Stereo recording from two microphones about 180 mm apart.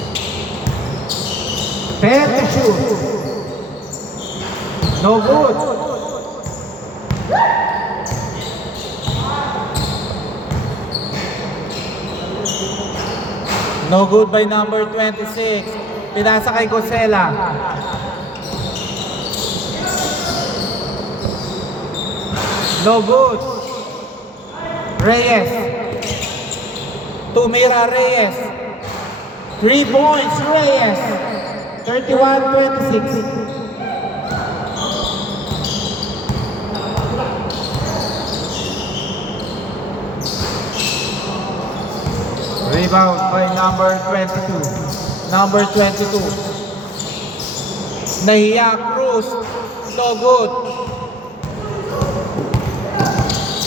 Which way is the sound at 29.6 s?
35° left (ahead or behind).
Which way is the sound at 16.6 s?
10° left (ahead or behind).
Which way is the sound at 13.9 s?
30° left (ahead or behind).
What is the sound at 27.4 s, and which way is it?
A man's voice, 40° left (ahead or behind).